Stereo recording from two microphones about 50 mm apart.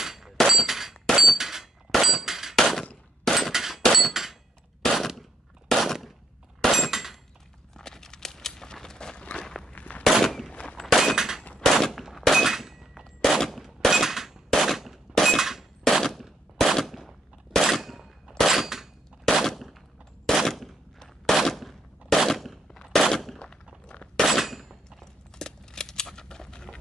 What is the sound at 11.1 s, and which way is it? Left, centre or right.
Gunshot, centre.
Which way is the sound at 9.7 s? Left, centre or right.
Left.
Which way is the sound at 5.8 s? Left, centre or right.
Centre.